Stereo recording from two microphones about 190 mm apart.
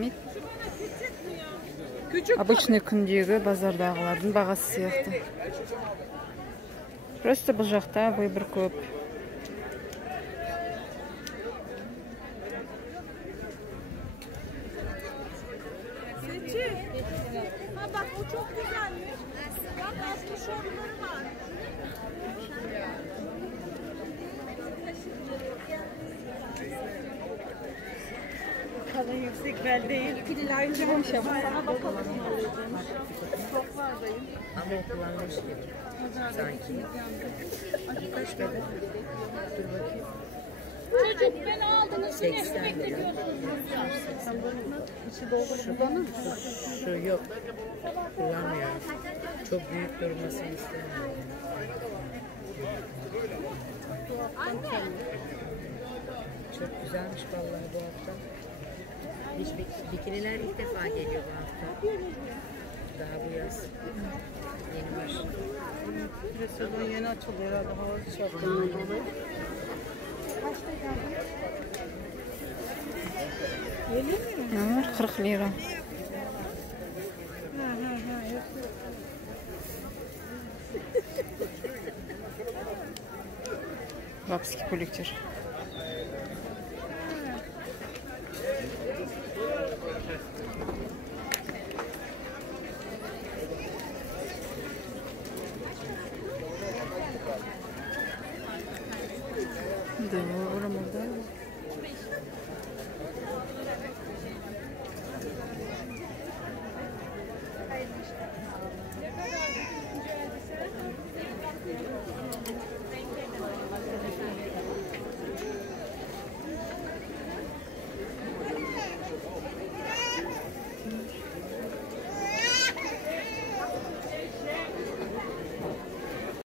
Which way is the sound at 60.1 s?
55° left (ahead or behind).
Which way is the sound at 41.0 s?
60° right (ahead or behind).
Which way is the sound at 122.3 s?
55° left (ahead or behind).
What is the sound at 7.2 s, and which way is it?
Speech, 5° right (ahead or behind).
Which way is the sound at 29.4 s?
70° right (ahead or behind).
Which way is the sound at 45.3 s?
60° left (ahead or behind).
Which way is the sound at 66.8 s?
60° left (ahead or behind).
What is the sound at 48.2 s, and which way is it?
Speech, 55° left (ahead or behind).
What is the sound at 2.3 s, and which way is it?
Speech, 20° right (ahead or behind).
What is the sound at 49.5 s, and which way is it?
Speech, 55° left (ahead or behind).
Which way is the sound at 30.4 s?
25° left (ahead or behind).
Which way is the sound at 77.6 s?
45° left (ahead or behind).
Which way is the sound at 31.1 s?
45° left (ahead or behind).